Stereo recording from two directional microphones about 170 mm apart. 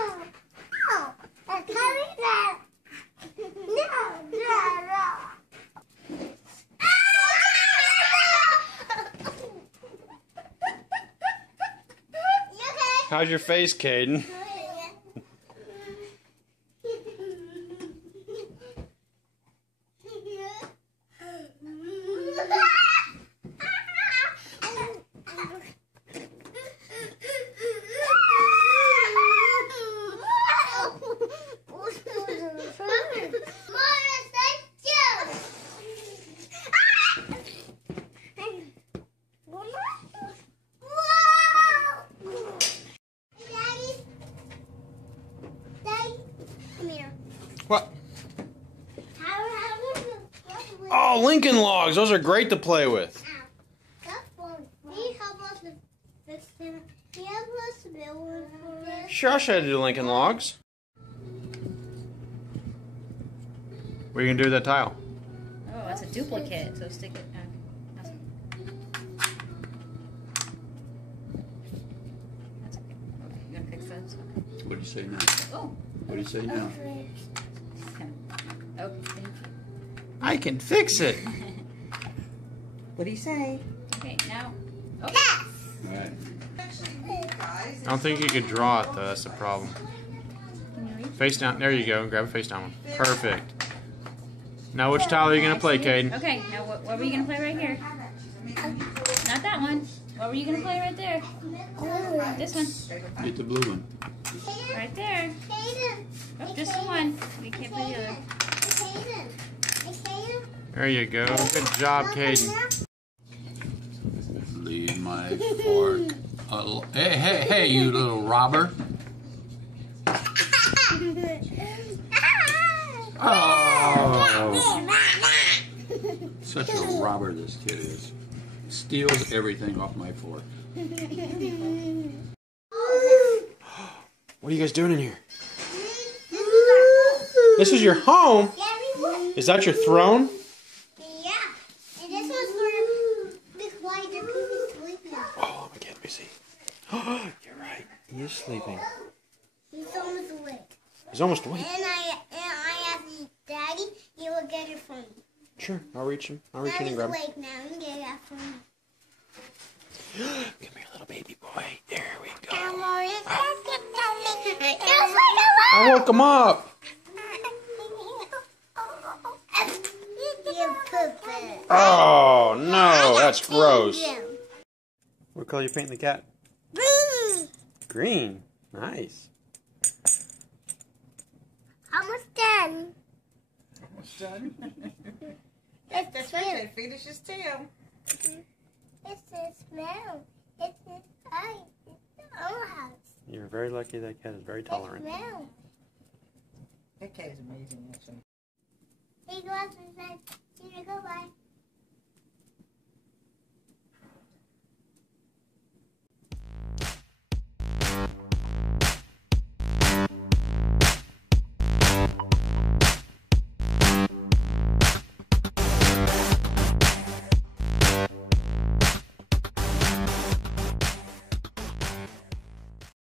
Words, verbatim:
How's your face, Caden? What? Oh, Lincoln Logs. Those are great to play with. Sure, I'll show you how to do Lincoln Logs. What are you going to do with that tile? Oh, that's a duplicate. So stick it. Uh, that's okay. Okay, you going to fix this? Okay. What do you say now? Oh. What do you say now? Okay, thank you. I can fix it. What do you say? Okay, now. Okay. Yes! Alright. I don't think you could draw it though, that's the problem. Can you read? Face down. There you go. Grab a face down one. Perfect. Now which tile are you going to play, Caden? Okay, now what, what were you going to play right here? Not that one. What were you going to play right there? This one. Get the blue one. Right there. Oh, just the one. We can't play the other. There you go. Good job, Caden. Leave my fork. Uh, hey, hey, hey, you little robber. Oh. Such a robber this kid is. Steals everything off my fork. What are you guys doing in here? This is your home? Is that your throne? Yeah. And this one's for the quiet people sleeping. Oh, let me get, let me see. Oh, you're right. He is sleeping. He's almost awake. He's almost awake. And I, and I asked Daddy, he will get it for me. Sure, I'll reach him. I'll reach in and grab him. He's awake now. You get that for me. Come here, little baby boy. There we go. I woke him up. Oh no, that's gross. What color are you painting the cat? Green. Green. Nice. Almost done. Almost done. That's, that's right. They finish his tail. It's a smell. It's his eye. It's our house. You're very lucky that cat is very tolerant. It smells. That cat is amazing, actually. Hey, go outside. See you, go bye.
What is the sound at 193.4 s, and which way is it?
Speech, 10° left (ahead or behind).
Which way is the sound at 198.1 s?
10° right (ahead or behind).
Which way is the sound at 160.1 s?
5° left (ahead or behind).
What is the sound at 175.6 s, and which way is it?
Speech, 15° left (ahead or behind).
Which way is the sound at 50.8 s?
15° right (ahead or behind).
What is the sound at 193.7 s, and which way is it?
A child's voice, 10° right (ahead or behind).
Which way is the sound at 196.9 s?
20° right (ahead or behind).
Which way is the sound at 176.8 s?
10° right (ahead or behind).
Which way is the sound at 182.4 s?
10° right (ahead or behind).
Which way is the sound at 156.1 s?
Centre (ahead or behind).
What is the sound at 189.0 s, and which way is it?
A child's voice, 5° right (ahead or behind).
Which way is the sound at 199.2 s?
Centre (ahead or behind).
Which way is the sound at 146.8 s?
Centre (ahead or behind).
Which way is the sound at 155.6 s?
Centre (ahead or behind).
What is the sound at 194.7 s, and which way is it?
Child singing, centre (ahead or behind).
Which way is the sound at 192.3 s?
5° right (ahead or behind).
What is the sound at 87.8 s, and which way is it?
Speech, centre (ahead or behind).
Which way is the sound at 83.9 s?
5° right (ahead or behind).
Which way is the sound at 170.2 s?
5° left (ahead or behind).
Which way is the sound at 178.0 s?
15° right (ahead or behind).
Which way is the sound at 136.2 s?
5° right (ahead or behind).